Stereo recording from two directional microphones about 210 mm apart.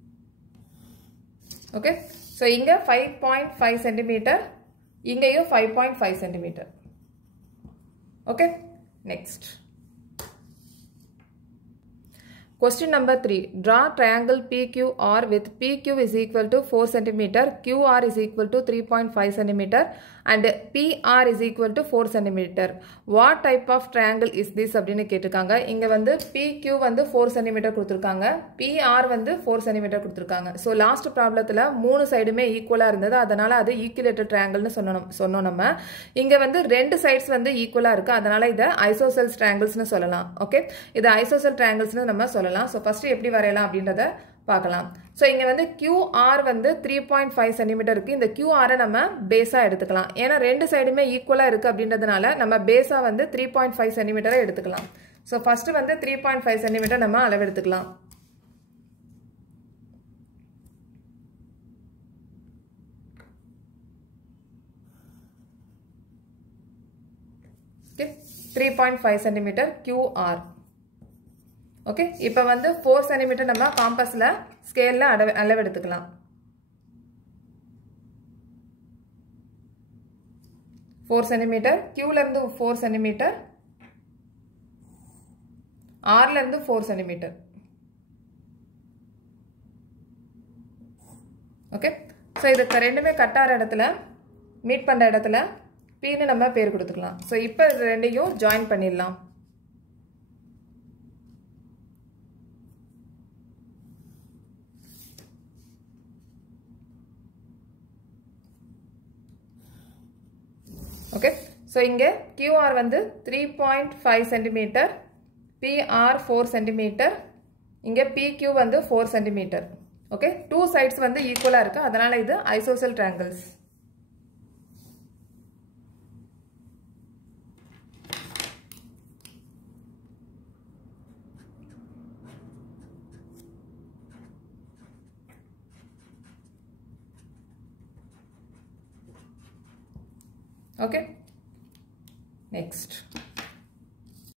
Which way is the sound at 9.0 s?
50° right (ahead or behind).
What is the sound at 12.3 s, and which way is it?
A woman's voice, 45° right (ahead or behind).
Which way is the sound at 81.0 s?
50° right (ahead or behind).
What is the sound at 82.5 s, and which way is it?
A woman's voice, 45° right (ahead or behind).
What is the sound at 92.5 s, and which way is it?
A woman's voice, 50° right (ahead or behind).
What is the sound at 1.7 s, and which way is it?
A woman's voice, 50° right (ahead or behind).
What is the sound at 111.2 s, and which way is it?
A woman's voice, 50° right (ahead or behind).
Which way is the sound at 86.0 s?
50° right (ahead or behind).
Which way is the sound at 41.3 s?
50° right (ahead or behind).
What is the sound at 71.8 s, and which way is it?
A woman's voice, 50° right (ahead or behind).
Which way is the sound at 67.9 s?
50° right (ahead or behind).